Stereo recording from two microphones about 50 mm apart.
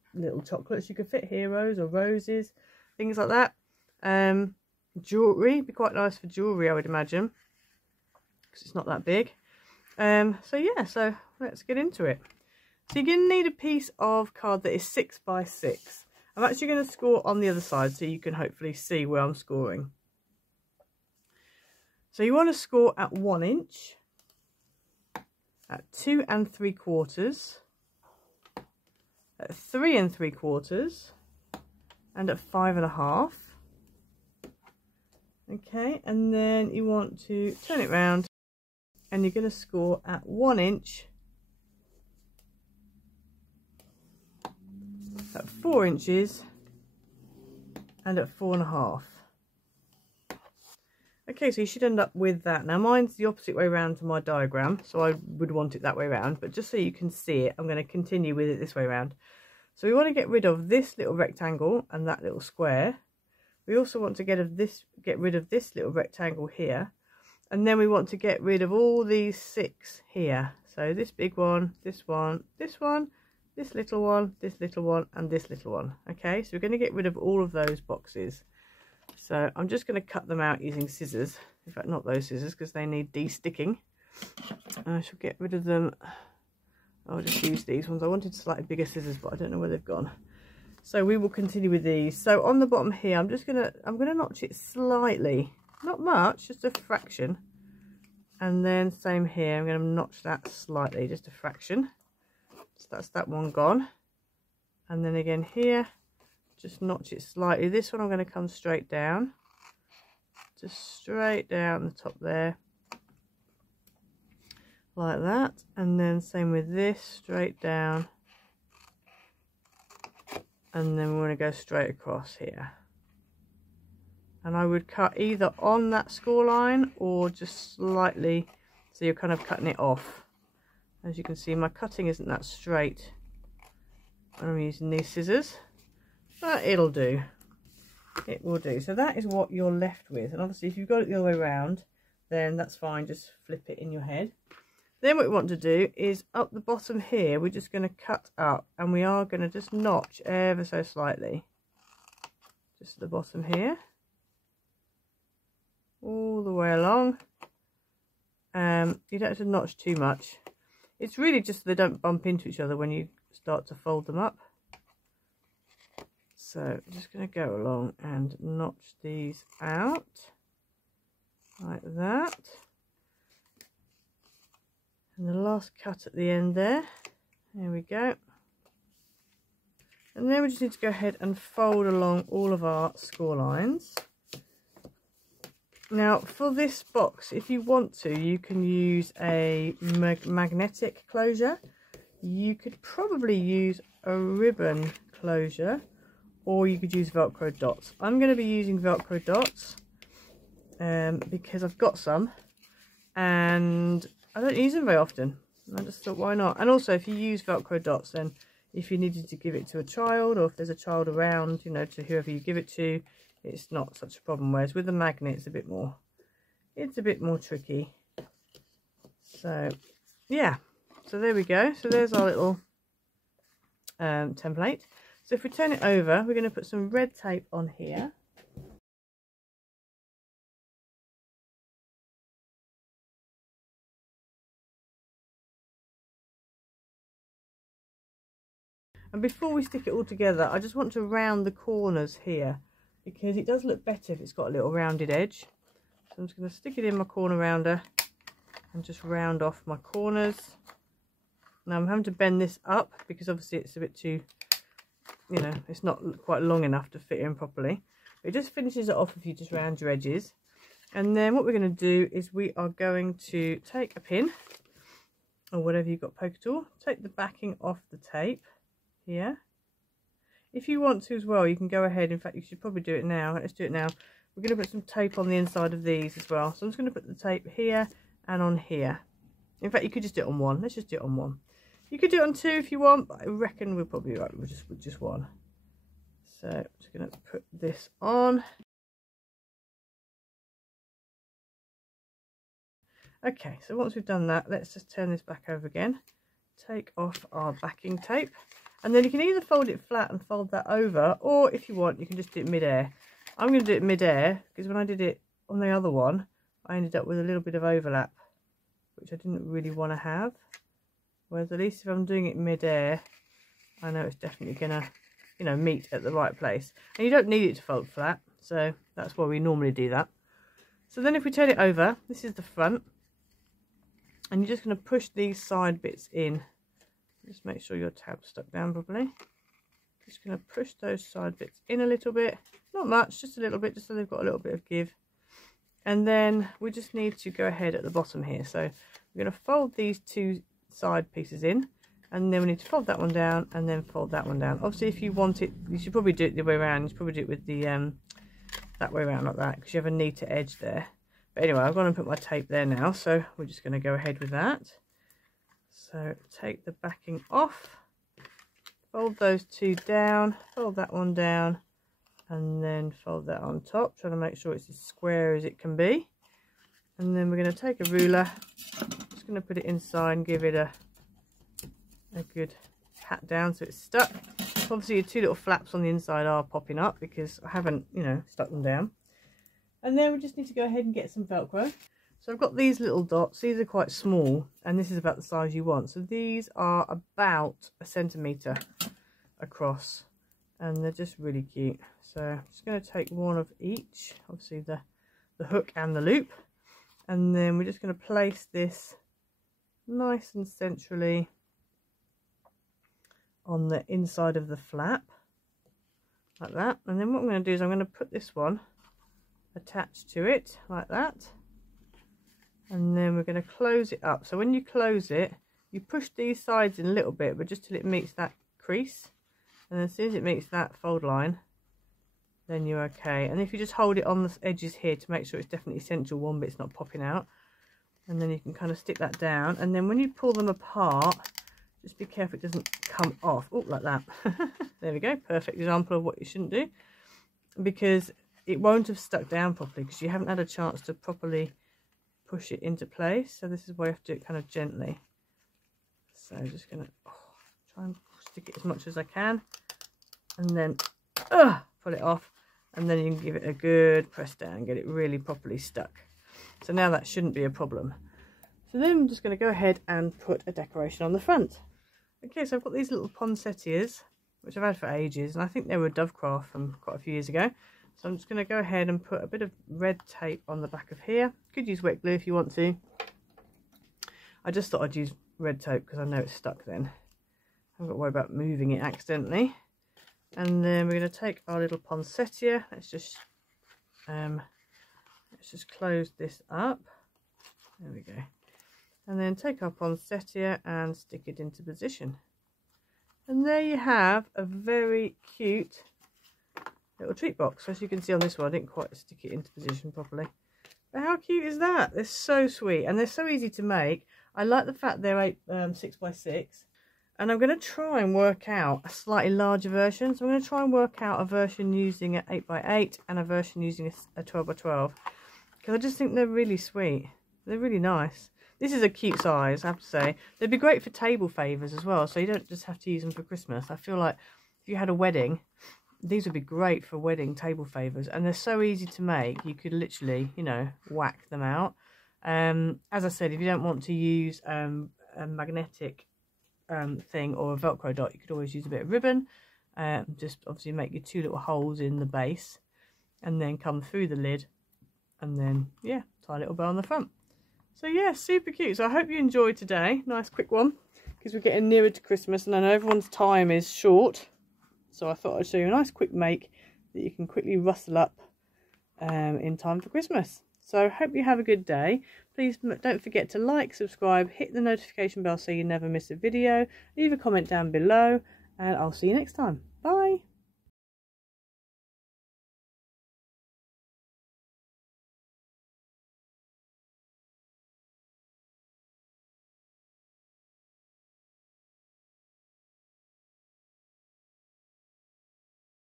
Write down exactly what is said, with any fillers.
little chocolates. You could fit heroes or roses, things like that. Um, jewellery, be quite nice for jewellery, I would imagine, because it's not that big. Um, so yeah, so let's get into it. So you're going to need a piece of card that is six by six. I'm actually going to score on the other side so you can hopefully see where I'm scoring. So you want to score at one inch, at two and three quarters, at three and three quarters, and at five and a half. Okay, and then you want to turn it round and you're going to score at one inch, at four inches, and at four and a half. Okay, so you should end up with that. Now mine's the opposite way around to my diagram, so I would want it that way around, but just so you can see it, I'm going to continue with it this way around. So we want to get rid of this little rectangle and that little square. We also want to get of this get rid of this little rectangle here, and then we want to get rid of all these six here. So this big one, this one, this one, this little one, this little one, and this little one. Okay, so we're going to get rid of all of those boxes. So I'm just going to cut them out using scissors. In fact, not those scissors, because they need de-sticking. I shall get rid of them. I'll just use these ones. I wanted slightly bigger scissors, but I don't know where they've gone. So we will continue with these. So on the bottom here, I'm just gonna I'm gonna notch it slightly, not much, just a fraction. And then same here, I'm gonna notch that slightly, just a fraction. So that's that one gone. And then again here, just notch it slightly. This one I'm going to come straight down, just straight down the top there, like that. And then same with this, straight down, and then we're going to go straight across here. And I would cut either on that score line or just slightly, so you're kind of cutting it off. As you can see, my cutting isn't that straight when I'm using these scissors, but it'll do. It will do. So that is what you're left with. And obviously if you've got it the other way around, then that's fine, just flip it in your head. Then what we want to do is up the bottom here, we're just going to cut up, and we are going to just notch ever so slightly, just at the bottom here. all the way along. Um, you don't have to notch too much. It's really just so they don't bump into each other when you start to fold them up. So I'm just going to go along and notch these out like that. And the last cut at the end there. There we go. And then we just need to go ahead and fold along all of our score lines. Now for this box, if you want to, you can use a mag magnetic closure. You could probably use a ribbon closure, or you could use Velcro dots. I'm going to be using Velcro dots um, because I've got some and I don't use them very often. I just thought, why not? And also, if you use Velcro dots, then if you needed to give it to a child, or if there's a child around, you know, to whoever you give it to, it's not such a problem. Whereas with the magnet, it's a bit more, it's a bit more tricky. So, yeah. So there we go. So there's our little um, template. So if we turn it over, we're going to put some red tape on here. And before we stick it all together, I just want to round the corners here, because it does look better if it's got a little rounded edge. So I'm just going to stick it in my corner rounder and just round off my corners. Now I'm having to bend this up because obviously it's a bit too, you know, it's not quite long enough to fit in properly. It just finishes it off if you just round your edges. And then what we're going to do is we are going to take a pin, or whatever you've got, poker tool, take the backing off the tape here. If you want to as well, you can go ahead. In fact, you should probably do it now. Let's do it now. We're going to put some tape on the inside of these as well. So I'm just going to put the tape here and on here. In fact, you could just do it on one. Let's just do it on one. You could do it on two if you want, but I reckon we'll probably be right with just, with just one. So I'm just going to put this on. Okay, so once we've done that, let's just turn this back over again. Take off our backing tape. And then you can either fold it flat and fold that over, or if you want, you can just do it mid-air. I'm going to do it mid-air because when I did it on the other one, I ended up with a little bit of overlap which I didn't really want to have. Whereas at least if I'm doing it mid-air, I know it's definitely going to, you know, meet at the right place. And you don't need it to fold flat, so that's why we normally do that. So then if we turn it over, this is the front. And you're just going to push these side bits in. Just make sure your tab's stuck down properly. Just going to push those side bits in a little bit. Not much, just a little bit, just so they've got a little bit of give. And then we just need to go ahead at the bottom here. So we're going to fold these two side pieces in. And then we need to fold that one down and then fold that one down. Obviously, if you want it, you should probably do it the other way around. You should probably do it with the um, that way around like that, because you have a knee to edge there. But anyway, I've gone and put my tape there now, so we're just going to go ahead with that. So take the backing off, fold those two down, fold that one down, and then fold that on top, trying to make sure it's as square as it can be. And then we're going to take a ruler, just going to put it inside and give it a a good pat down so it's stuck. Obviously your two little flaps on the inside are popping up because I haven't, you know, stuck them down. And then we just need to go ahead and get some Velcro. So I've got these little dots. These are quite small and this is about the size you want. So these are about a centimetre across and they're just really cute. So I'm just going to take one of each, obviously the, the hook and the loop. And then we're just going to place this nice and centrally on the inside of the flap like that. And then what I'm going to do is I'm going to put this one attached to it like that, and then we're going to close it up. So when you close it, you push these sides in a little bit, but just till it meets that crease, and as soon as it meets that fold line, then you're okay. And if you just hold it on the edges here to make sure it's definitely central, one bit's not popping out, and then you can kind of stick that down. And then when you pull them apart, just be careful it doesn't come off. Oh, like that. There we go. Perfect example of what you shouldn't do, because it won't have stuck down properly because you haven't had a chance to properly push it into place. So this is why you have to do it kind of gently. So I'm just going to oh, try and stick it as much as I can, and then uh, pull it off, and then you can give it a good press down and get it really properly stuck. So now that shouldn't be a problem. So then I'm just going to go ahead and put a decoration on the front. Okay, so I've got these little poinsettias, which I've had for ages, and I think they were Dovecraft from quite a few years ago. So I'm just going to go ahead and put a bit of red tape on the back of here. Could use wet glue if you want to. I just thought I'd use red tape because I know it's stuck then. I haven't got to worry about moving it accidentally. And then we're going to take our little poinsettia. Let's just um, let's just close this up. There we go. And then take our poinsettia and stick it into position. And there you have a very cute little treat box. As you can see on this one, I didn't quite stick it into position properly. But how cute is that? They're so sweet and they're so easy to make. I like the fact they're eight, um, six by six. And I'm going to try and work out a slightly larger version. So I'm going to try and work out a version using an eight by eight and a version using a, a twelve by twelve. Because I just think they're really sweet. They're really nice. This is a cute size, I have to say. They'd be great for table favours as well, so you don't just have to use them for Christmas. I feel like if you had a wedding, these would be great for wedding table favours. And they're so easy to make, you could literally, you know, whack them out. Um, as I said, if you don't want to use um, a magnetic um, thing or a Velcro dot, you could always use a bit of ribbon. Um, just obviously make your two little holes in the base and then come through the lid and then, yeah, tie a little bow on the front. So yeah, super cute. So I hope you enjoyed today. Nice quick one, because we're getting nearer to Christmas and I know everyone's time is short. So I thought I'd show you a nice quick make that you can quickly rustle up um, in time for Christmas. So hope you have a good day. Please don't forget to like, subscribe, hit the notification bell so you never miss a video. Leave a comment down below and I'll see you next time. Bye.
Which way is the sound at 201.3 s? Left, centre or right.
Left.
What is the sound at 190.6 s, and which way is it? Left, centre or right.
Speech, left.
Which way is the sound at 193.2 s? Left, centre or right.
Left.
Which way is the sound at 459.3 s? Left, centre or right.
Right.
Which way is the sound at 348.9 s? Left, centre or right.
Left.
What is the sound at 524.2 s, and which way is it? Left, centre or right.
Speech, centre.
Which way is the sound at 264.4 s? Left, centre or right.
Left.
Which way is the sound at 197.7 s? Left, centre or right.
Left.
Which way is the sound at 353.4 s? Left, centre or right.
Centre.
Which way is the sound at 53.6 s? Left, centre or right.
Left.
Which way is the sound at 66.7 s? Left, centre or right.
Left.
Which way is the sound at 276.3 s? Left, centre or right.
Left.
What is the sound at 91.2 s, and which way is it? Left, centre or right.
Speech, left.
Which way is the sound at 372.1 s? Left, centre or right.
Left.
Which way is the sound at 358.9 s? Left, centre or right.
Centre.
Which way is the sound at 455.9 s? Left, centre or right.
Left.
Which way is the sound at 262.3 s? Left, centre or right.
Left.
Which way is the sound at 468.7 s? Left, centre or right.
Centre.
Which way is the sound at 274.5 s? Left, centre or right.
Left.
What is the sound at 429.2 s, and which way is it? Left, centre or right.
Speech, right.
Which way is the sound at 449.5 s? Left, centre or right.
Centre.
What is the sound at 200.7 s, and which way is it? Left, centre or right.
Speech, left.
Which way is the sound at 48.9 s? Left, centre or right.
Left.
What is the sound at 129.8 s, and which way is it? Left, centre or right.
Speech, centre.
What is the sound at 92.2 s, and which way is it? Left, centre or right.
Speech, left.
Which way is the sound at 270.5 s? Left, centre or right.
Left.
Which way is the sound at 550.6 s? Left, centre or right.
Left.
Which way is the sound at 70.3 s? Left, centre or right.
Left.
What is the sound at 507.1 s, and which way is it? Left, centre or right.
Speech, centre.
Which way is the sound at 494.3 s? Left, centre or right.
Left.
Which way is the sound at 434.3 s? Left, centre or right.
Centre.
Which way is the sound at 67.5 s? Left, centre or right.
Left.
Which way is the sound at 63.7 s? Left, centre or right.
Left.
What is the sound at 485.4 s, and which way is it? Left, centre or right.
Speech, centre.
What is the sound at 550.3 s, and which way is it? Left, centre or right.
Speech, left.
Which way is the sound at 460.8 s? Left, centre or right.
Right.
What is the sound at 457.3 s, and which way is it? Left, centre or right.
Speech, centre.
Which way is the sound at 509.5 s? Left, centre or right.
Left.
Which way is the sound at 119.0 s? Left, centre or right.
Left.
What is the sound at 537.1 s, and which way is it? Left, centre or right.
Speech, centre.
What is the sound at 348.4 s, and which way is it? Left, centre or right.
Camera, left.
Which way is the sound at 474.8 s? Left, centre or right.
Left.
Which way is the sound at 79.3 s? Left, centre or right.
Centre.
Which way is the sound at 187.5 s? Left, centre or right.
Left.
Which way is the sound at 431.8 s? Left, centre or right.
Right.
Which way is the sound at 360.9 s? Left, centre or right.
Left.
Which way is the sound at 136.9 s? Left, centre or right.
Left.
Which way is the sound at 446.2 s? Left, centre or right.
Centre.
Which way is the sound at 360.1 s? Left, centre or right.
Left.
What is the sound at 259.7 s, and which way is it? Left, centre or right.
Speech, left.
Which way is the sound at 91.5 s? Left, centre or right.
Left.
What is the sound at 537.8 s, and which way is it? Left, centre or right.
Speech, left.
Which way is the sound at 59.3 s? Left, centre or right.
Left.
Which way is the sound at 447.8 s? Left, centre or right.
Centre.